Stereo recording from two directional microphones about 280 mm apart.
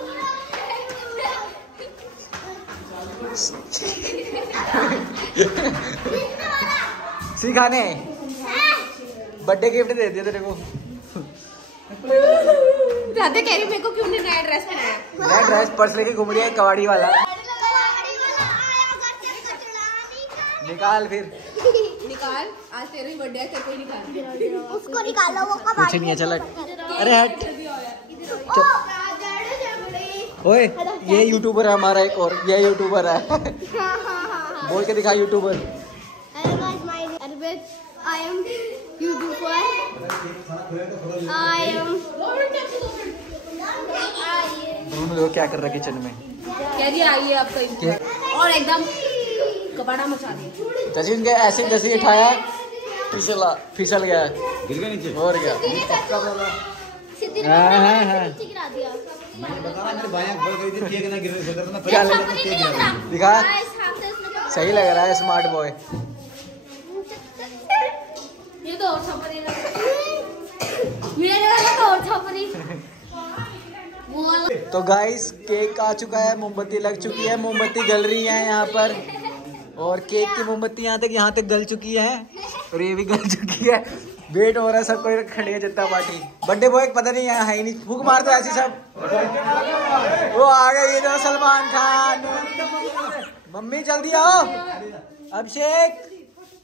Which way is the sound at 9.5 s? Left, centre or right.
Centre.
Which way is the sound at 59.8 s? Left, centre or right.
Left.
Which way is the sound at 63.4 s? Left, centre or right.
Left.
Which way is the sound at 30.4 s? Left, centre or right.
Left.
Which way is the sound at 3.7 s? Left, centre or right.
Centre.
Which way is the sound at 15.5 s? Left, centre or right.
Centre.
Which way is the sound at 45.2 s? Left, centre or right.
Centre.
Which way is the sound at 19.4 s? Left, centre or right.
Right.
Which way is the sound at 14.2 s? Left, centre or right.
Left.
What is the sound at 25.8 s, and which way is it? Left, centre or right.
Speech, left.